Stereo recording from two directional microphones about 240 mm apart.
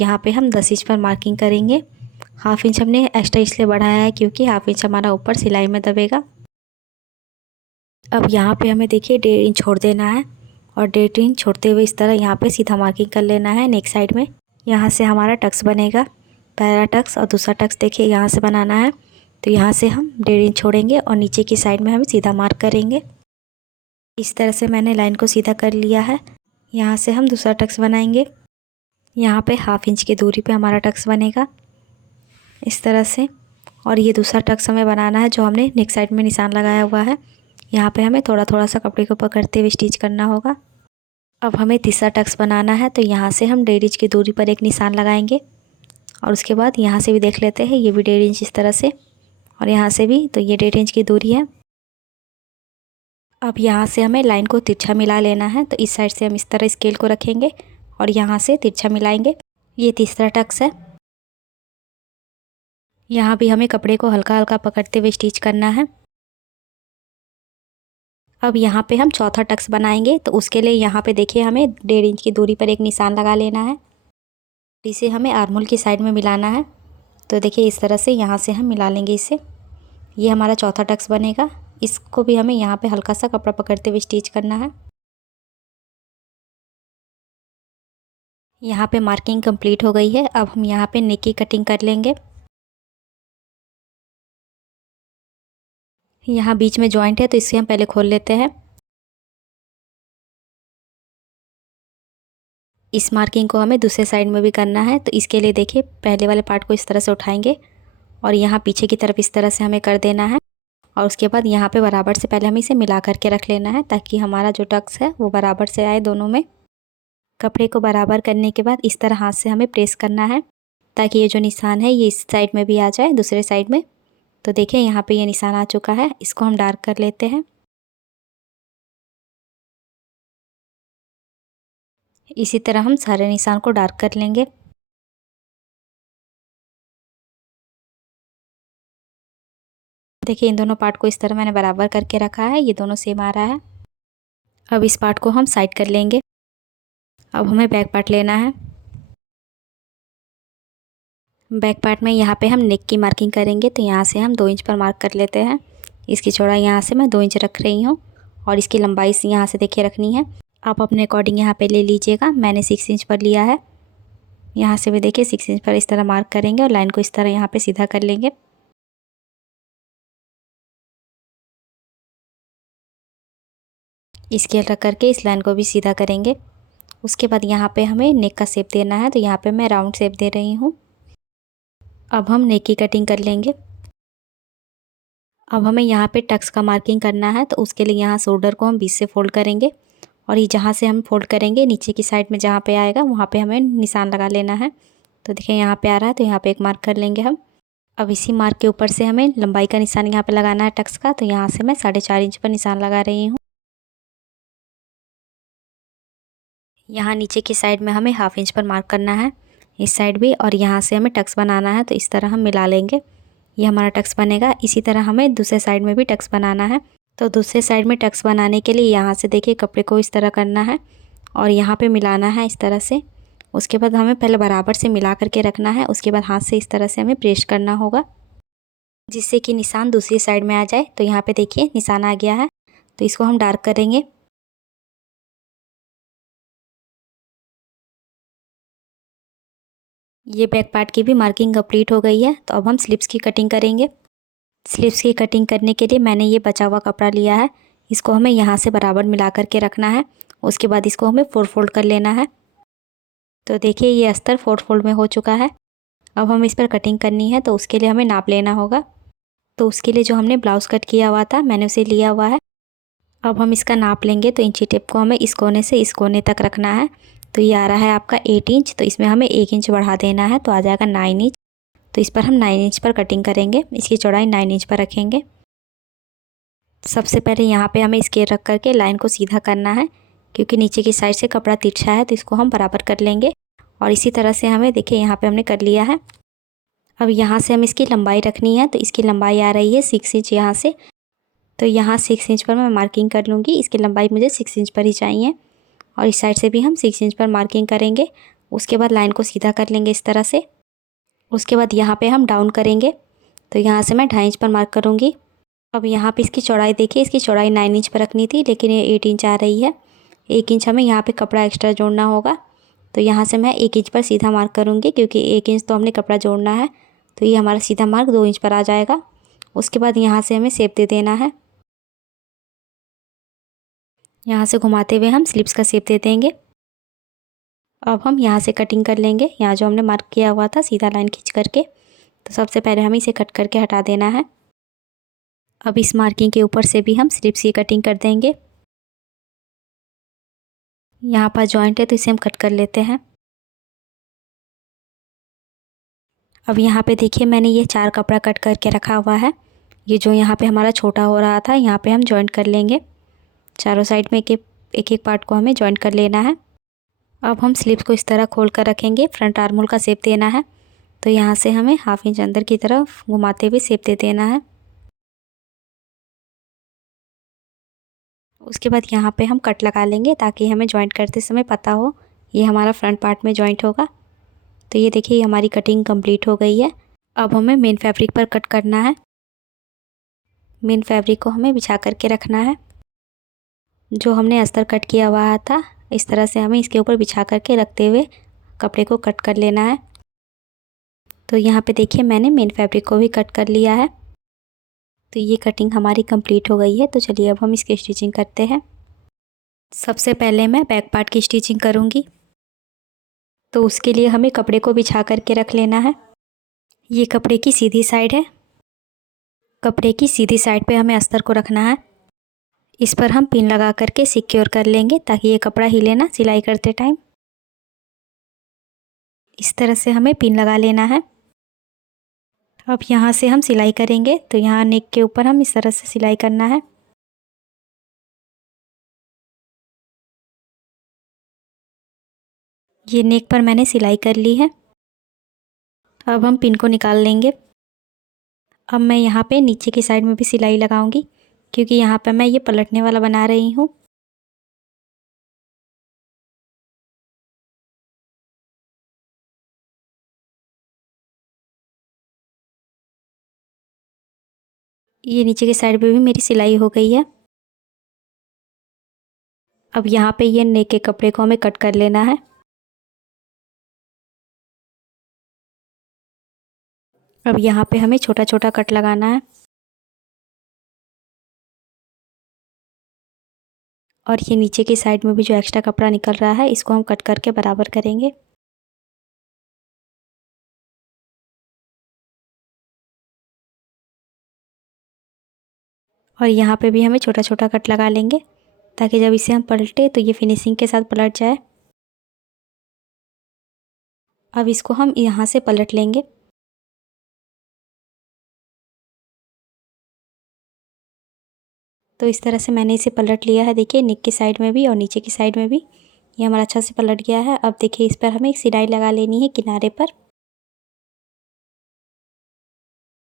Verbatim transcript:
यहाँ पे हम दस इंच पर मार्किंग करेंगे। हाफ इंच हमने एक्स्ट्रा इसलिए बढ़ाया है क्योंकि हाफ इंच हमारा ऊपर सिलाई में दबेगा। अब यहाँ पे हमें देखिए डेढ़ इंच छोड़ देना है और डेढ़ इंच छोड़ते हुए इस तरह यहाँ पे सीधा मार्किंग कर लेना है नेक साइड में। यहाँ से हमारा टक्स बनेगा, पहला टक्स और दूसरा टक्स देखिए यहाँ से बनाना है। तो यहाँ से हम डेढ़ इंच छोड़ेंगे और नीचे की साइड में हम सीधा मार्क करेंगे। इस तरह से मैंने लाइन को सीधा कर लिया है। यहाँ से हम दूसरा टक्स बनाएंगे। यहाँ पे हाफ इंच की दूरी पे हमारा टक्स बनेगा इस तरह से, और ये दूसरा टक्स हमें बनाना है जो हमने नेक साइड में निशान लगाया हुआ है। यहाँ पे हमें थोड़ा थोड़ा सा कपड़े को पकड़ते हुए स्टिच करना होगा। अब हमें तीसरा टक्स बनाना है, तो यहाँ से हम डेढ़ इंच की दूरी पर एक निशान लगाएंगे और उसके बाद यहाँ से भी देख लेते हैं, ये भी डेढ़ इंच इस तरह से, और यहाँ से भी, तो ये डेढ़ इंच की दूरी है। अब यहाँ से हमें लाइन को तिरछा मिला लेना है, तो इस साइड से हम इस तरह स्केल को रखेंगे और यहाँ से तिरछा मिलाएंगे। ये तीसरा टक्स है। यहाँ भी हमें कपड़े को हल्का हल्का पकड़ते हुए स्टिच करना है। अब यहाँ पे हम चौथा टक्स बनाएंगे, तो उसके लिए यहाँ पे देखिए हमें डेढ़ इंच की दूरी पर एक निशान लगा लेना है। इसे हमें आर्महोल की साइड में मिलाना है, तो देखिए इस तरह से यहाँ से हम मिला लेंगे इसे। ये हमारा चौथा टक्स बनेगा। इसको भी हमें यहाँ पे हल्का सा कपड़ा पकड़ते हुए स्टिच करना है। यहाँ पे मार्किंग कंप्लीट हो गई है। अब हम यहाँ पे नेक की कटिंग कर लेंगे। यहाँ बीच में जॉइंट है तो इसे हम पहले खोल लेते हैं। इस मार्किंग को हमें दूसरे साइड में भी करना है, तो इसके लिए देखिए पहले वाले पार्ट को इस तरह से उठाएंगे और यहाँ पीछे की तरफ इस तरह से हमें कर देना है, और उसके बाद यहाँ पे बराबर से पहले हमें इसे मिला करके रख लेना है ताकि हमारा जो टक्स है वो बराबर से आए दोनों में। कपड़े को बराबर करने के बाद इस तरह हाथ से हमें प्रेस करना है ताकि ये जो निशान है ये इस साइड में भी आ जाए दूसरे साइड में। तो देखिए यहाँ पे ये निशान आ चुका है, इसको हम डार्क कर लेते हैं। इसी तरह हम सारे निशान को डार्क कर लेंगे। देखिए इन दोनों पार्ट को इस तरह मैंने बराबर करके रखा है, ये दोनों सेम आ रहा है। अब इस पार्ट को हम साइड कर लेंगे। अब हमें बैक पार्ट लेना है। बैक पार्ट में यहाँ पे हम नेक की मार्किंग करेंगे, तो यहाँ से हम दो इंच पर मार्क कर लेते हैं। इसकी चौड़ाई यहाँ से मैं दो इंच रख रही हूँ और इसकी लंबाई से यहाँ से देखिए रखनी है। आप अपने अकॉर्डिंग यहाँ पे ले लीजिएगा। मैंने सिक्स इंच पर लिया है। यहाँ से भी देखिए सिक्स इंच पर इस तरह मार्क करेंगे और लाइन को इस तरह यहाँ पे सीधा कर लेंगे। स्केल रख करके इस लाइन को भी सीधा करेंगे। उसके बाद यहाँ पे हमें नेक का शेप देना है, तो यहाँ पे मैं राउंड शेप दे रही हूँ। अब हम नेक की कटिंग कर लेंगे। अब हमें यहाँ पे टक्स का मार्किंग करना है, तो उसके लिए यहाँ शोल्डर को हम बीच से फोल्ड करेंगे और ये जहाँ से हम फोल्ड करेंगे नीचे की साइड में जहाँ पे आएगा वहाँ पे हमें निशान लगा लेना है। तो देखिए यहाँ पे आ रहा है, तो यहाँ पे एक मार्क कर लेंगे हम। अब इसी मार्क के ऊपर से हमें लंबाई का निशान यहाँ पे लगाना है टक्स का, तो यहाँ से मैं साढ़े चार इंच पर निशान लगा रही हूँ। यहाँ नीचे की साइड में हमें हाफ इंच पर मार्क करना है इस साइड भी, और यहाँ से हमें टक्स बनाना है, तो इस तरह हम मिला लेंगे। ये हमारा टक्स बनेगा। इसी तरह हमें दूसरे साइड में भी टक्स बनाना है, तो दूसरे साइड में टक्स बनाने के लिए यहाँ से देखिए कपड़े को इस तरह करना है और यहाँ पे मिलाना है इस तरह से। उसके बाद हमें पहले बराबर से मिला करके रखना है, उसके बाद हाथ से इस तरह से हमें प्रेस करना होगा जिससे कि निशान दूसरी साइड में आ जाए। तो यहाँ पे देखिए निशान आ गया है, तो इसको हम डार्क करेंगे। ये बैक पार्ट की भी मार्किंग कंप्लीट हो गई है। तो अब हम स्लीव्स की कटिंग करेंगे। स्लीव्स की कटिंग करने के लिए मैंने ये बचा हुआ कपड़ा लिया है, इसको हमें यहाँ से बराबर मिला करके रखना है। उसके बाद इसको हमें फोर फोल्ड कर लेना है। तो देखिए ये अस्तर फोर फोल्ड में हो चुका है। अब हम इस पर कटिंग करनी है, तो उसके लिए हमें नाप लेना होगा। तो उसके लिए जो हमने ब्लाउज़ कट किया हुआ था मैंने उसे लिया हुआ है। अब हम इसका नाप लेंगे, तो इंची टेप को हमें इस कोने से इस कोने तक रखना है। तो ये आ रहा है आपका एट इंच, तो इसमें हमें एक इंच बढ़ा देना है, तो आ जाएगा नाइन इंच। तो इस पर हम नाइन इंच पर कटिंग करेंगे। इसकी चौड़ाई नाइन इंच पर रखेंगे। सबसे पहले यहाँ पे हमें स्केल रख करके लाइन को सीधा करना है, क्योंकि नीचे की साइड से कपड़ा तिरछा है तो इसको हम बराबर कर लेंगे। और इसी तरह से हमें देखिए यहाँ पे हमने कर लिया है। अब यहाँ से हम इसकी लंबाई रखनी है, तो इसकी लंबाई आ रही है सिक्स इंच यहाँ से। तो यहाँ सिक्स इंच पर मैं मार्किंग कर लूँगी। इसकी लंबाई मुझे सिक्स इंच पर ही चाहिए और इस साइड से भी हम सिक्स इंच पर मार्किंग करेंगे। उसके बाद लाइन को सीधा कर लेंगे इस तरह से। उसके बाद यहाँ पे हम डाउन करेंगे, तो यहाँ से मैं ढाई इंच पर मार्क करूँगी। अब यहाँ पे इसकी चौड़ाई देखिए, इसकी चौड़ाई नाइन इंच पर रखनी थी लेकिन ये एट इंच आ रही है। एक इंच हमें यहाँ पे कपड़ा एक्स्ट्रा जोड़ना होगा, तो यहाँ से मैं एक इंच पर सीधा मार्क करूँगी, क्योंकि एक इंच तो हमने कपड़ा जोड़ना है। तो ये हमारा सीधा मार्क दो इंच पर आ जाएगा। उसके बाद यहाँ से हमें शेप दे देना है। यहाँ से घुमाते हुए हम स्लिप्स का शेप दे देंगे। अब हम यहाँ से कटिंग कर लेंगे। यहाँ जो हमने मार्क किया हुआ था सीधा लाइन खींच करके, तो सबसे पहले हमें इसे कट करके हटा देना है। अब इस मार्किंग के ऊपर से भी हम स्लिप्स की कटिंग कर देंगे। यहाँ पर जॉइंट है तो इसे हम कट कर लेते हैं। अब यहाँ पे देखिए मैंने ये चार कपड़ा कट करके रखा हुआ है। ये जो यहाँ पे हमारा छोटा हो रहा था, यहाँ पे हम जॉइंट कर लेंगे। चारों साइड में एक एक एक पार्ट को हमें जॉइंट कर लेना है। अब हम स्लिप्स को इस तरह खोल कर रखेंगे। फ्रंट आर्म होल का शेप देना है, तो यहाँ से हमें हाफ इंच अंदर की तरफ घुमाते हुए शेप दे देना है। उसके बाद यहाँ पे हम कट लगा लेंगे ताकि हमें जॉइंट करते समय पता हो ये हमारा फ्रंट पार्ट में जॉइंट होगा। तो ये देखिए हमारी कटिंग कंप्लीट हो गई है। अब हमें मेन फैब्रिक पर कट करना है। मेन फैब्रिक को हमें बिछा करके रखना है। जो हमने अस्तर कट किया हुआ था इस तरह से हमें इसके ऊपर बिछा करके रखते हुए कपड़े को कट कर लेना है। तो यहाँ पे देखिए मैंने मेन फैब्रिक को भी कट कर लिया है। तो ये कटिंग हमारी कंप्लीट हो गई है। तो चलिए अब हम इसकी स्टिचिंग करते हैं। सबसे पहले मैं बैक पार्ट की स्टिचिंग करूँगी, तो उसके लिए हमें कपड़े को बिछा करके रख लेना है। ये कपड़े की सीधी साइड है। कपड़े की सीधी साइड पे हमें अस्तर को रखना है। इस पर हम पिन लगा करके सिक्योर कर लेंगे ताकि ये कपड़ा हिले ना सिलाई करते टाइम। इस तरह से हमें पिन लगा लेना है। अब यहाँ से हम सिलाई करेंगे, तो यहाँ नेक के ऊपर हम इस तरह से सिलाई करना है। ये नेक पर मैंने सिलाई कर ली है। अब हम पिन को निकाल लेंगे। अब मैं यहाँ पे नीचे की साइड में भी सिलाई लगाऊंगी, क्योंकि यहाँ पे मैं ये पलटने वाला बना रही हूँ। ये नीचे की साइड पे भी मेरी सिलाई हो गई है। अब यहाँ पे ये नेक के कपड़े को हमें कट कर लेना है। अब यहाँ पे हमें छोटा छोटा कट लगाना है और ये नीचे की साइड में भी जो एक्स्ट्रा कपड़ा निकल रहा है इसको हम कट करके बराबर करेंगे। और यहाँ पे भी हमें छोटा छोटा कट लगा लेंगे ताकि जब इसे हम पलटे तो ये फिनिशिंग के साथ पलट जाए। अब इसको हम यहाँ से पलट लेंगे। तो इस तरह से मैंने इसे पलट लिया है। देखिए नेक की साइड में भी और नीचे की साइड में भी ये हमारा अच्छा से पलट गया है। अब देखिए इस पर हमें एक सिलाई लगा लेनी है किनारे पर।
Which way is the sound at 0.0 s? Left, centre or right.
Right.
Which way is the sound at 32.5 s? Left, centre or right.
Right.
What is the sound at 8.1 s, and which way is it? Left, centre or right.
A woman's voice, right.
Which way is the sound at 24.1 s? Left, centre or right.
Right.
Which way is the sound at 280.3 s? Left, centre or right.
Right.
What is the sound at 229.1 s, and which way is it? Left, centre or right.
A woman's voice, right.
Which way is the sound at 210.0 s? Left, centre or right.
Right.